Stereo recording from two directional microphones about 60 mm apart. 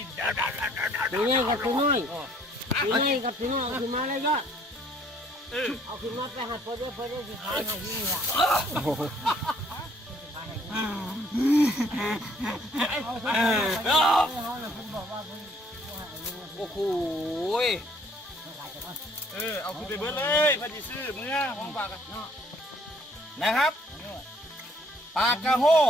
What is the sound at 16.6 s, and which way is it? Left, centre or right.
Music, centre.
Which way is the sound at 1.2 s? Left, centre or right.
Right.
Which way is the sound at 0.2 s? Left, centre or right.
Right.